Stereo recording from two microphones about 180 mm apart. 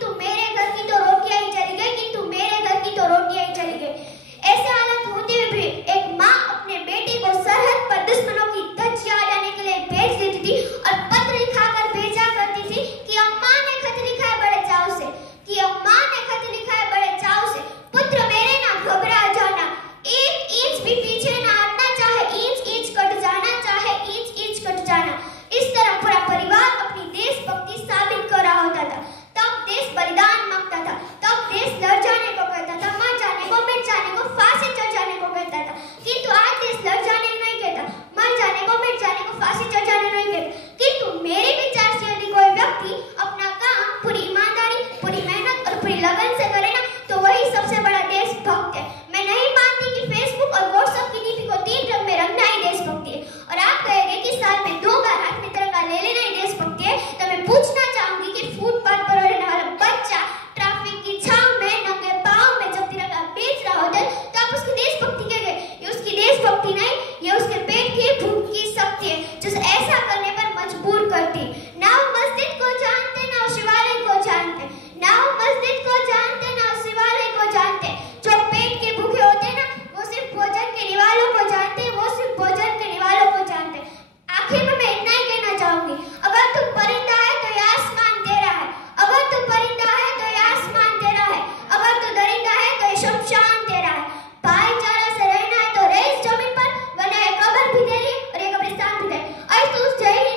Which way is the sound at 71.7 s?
70° right (ahead or behind).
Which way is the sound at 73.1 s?
70° right (ahead or behind).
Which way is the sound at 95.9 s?
70° right (ahead or behind).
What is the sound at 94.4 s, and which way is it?
Child singing, 70° right (ahead or behind).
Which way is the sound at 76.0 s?
70° right (ahead or behind).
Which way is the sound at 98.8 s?
70° right (ahead or behind).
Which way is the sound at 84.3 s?
65° right (ahead or behind).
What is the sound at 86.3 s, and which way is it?
Child singing, 65° right (ahead or behind).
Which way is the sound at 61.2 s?
65° right (ahead or behind).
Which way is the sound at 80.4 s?
65° right (ahead or behind).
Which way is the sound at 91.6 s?
65° right (ahead or behind).